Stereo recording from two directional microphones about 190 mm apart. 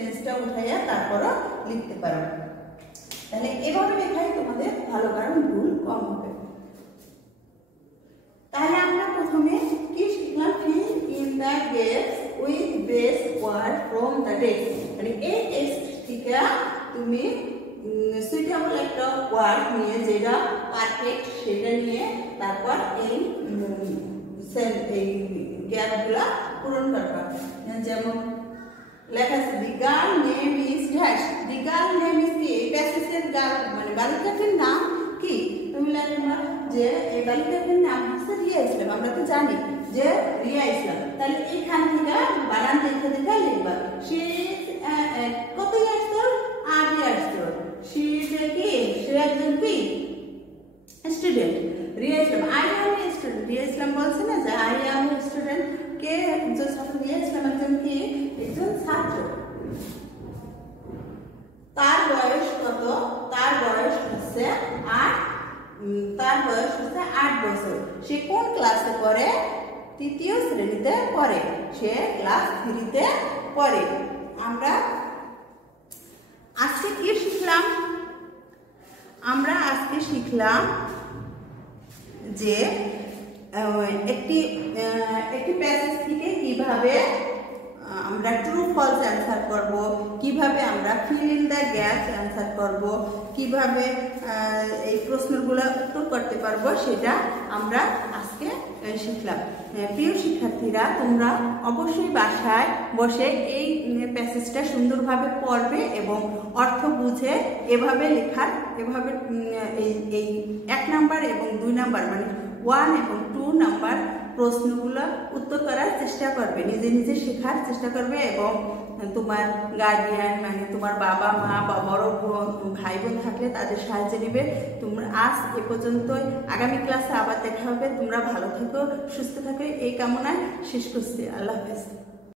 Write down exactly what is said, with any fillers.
টেন্সটা উঠাইয়া তারপর লিখতে পারো। তাহলে এভাবে লেখাই তোমাদের ভালো, কারণ ভুল কম হবে। তাহলে আমরা প্রথমে কি শিখলাম? fill in the gaps with best word from the text। মানে এই টেক্সট থেকে তুমি সুইটেবল একটা ওয়ার্ড নিয়ে, যেটা পারফেক্ট সেটা নিয়ে তারপর এই এই গ্যাপগুলা পূরণ করবা। যেমন লেখা আছে the girl name is dash. The girl name is কি? এই প্যাসেজের গার্ল মানে বালিকাটির নাম কি? তুমি লিখবা যে এই বালিকাটির নাম হচ্ছে রিয়া ইসলাম। আমরা তো জানি যে রিয়া ইসলাম। তাহলে এইখান থেকে বানান দেখে দেখে লিখবা। সে কত ইয়ার্স ওল্ড? আট ইয়ার্স ওল্ড। সে কি? সে একজন কি? Student. Riya Islam I M a student. Riya ইসলাম বলছে না যে আই এম এ স্টুডেন্ট। কে একজন ছাত্র? রিয়া ইসলাম একজন কি? একজন ছাত্র। তার বয়স কত? তার বয়স হচ্ছে আট। তার বয়স হচ্ছে আট বছর। সে কোন ক্লাসে পড়ে? তৃতীয় শ্রেণীতে পড়ে। সে ক্লাস থ্রিতে পড়ে। আমরা আজকে কি শিখলাম? আমরা আজকে শিখলাম যে একটি একটি প্যাসেজ থেকে কিভাবে আমরা ট্রু ফলস অ্যান্সার করব, কিভাবে আমরা fill in the gaps answer করব, কিভাবে এই প্রশ্নগুলো উত্তর করতে পারবো, সেটা আমরা আজকে শিখলাম। প্রিয় শিক্ষার্থীরা, তোমরা অবশ্যই বাসায় বসে এই প্যাসেজটা সুন্দরভাবে পড়বে এবং অর্থ বুঝে এভাবে লেখার এভাবে এই এই এক নাম্বার এবং দুই নাম্বার মানে ওয়ান এবং টু নাম্বার প্রশ্নগুলো উত্তর করার চেষ্টা করবে, নিজে নিজে শেখার চেষ্টা করবে এবং তোমার গার্ডিয়ান মানে তোমার বাবা মা বা বড় ভাই বোন থাকলে তাদের সাহায্য নেবে। তোমরা আজ এ পর্যন্তই, আগামী ক্লাসে আবার দেখা হবে। তোমরা ভালো থেকো, সুস্থ থাকো, এই কামনায় শেষ করছি। আল্লাহ হাফেজ।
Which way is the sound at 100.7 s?
10° right (ahead or behind).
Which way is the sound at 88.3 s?
15° right (ahead or behind).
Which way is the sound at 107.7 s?
5° right (ahead or behind).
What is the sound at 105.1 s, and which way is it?
A woman's voice, 5° right (ahead or behind).